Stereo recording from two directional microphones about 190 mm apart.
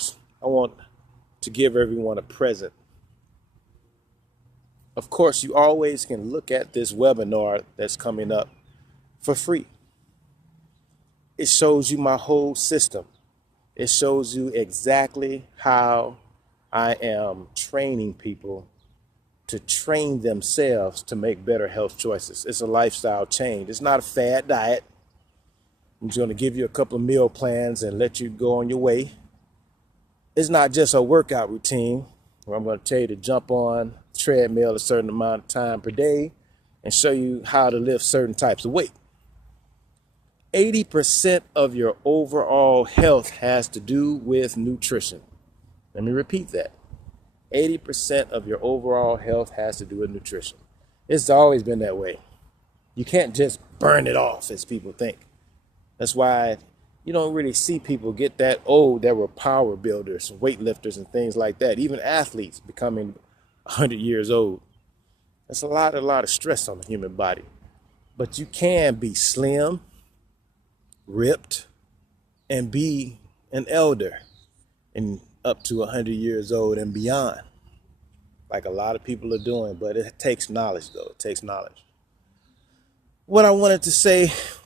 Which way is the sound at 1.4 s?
25° right (ahead or behind).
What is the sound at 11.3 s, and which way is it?
Speech, 25° right (ahead or behind).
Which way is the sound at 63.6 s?
25° right (ahead or behind).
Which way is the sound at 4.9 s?
25° right (ahead or behind).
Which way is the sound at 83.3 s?
20° right (ahead or behind).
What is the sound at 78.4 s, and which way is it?
Speech, 25° right (ahead or behind).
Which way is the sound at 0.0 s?
25° right (ahead or behind).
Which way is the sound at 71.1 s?
20° right (ahead or behind).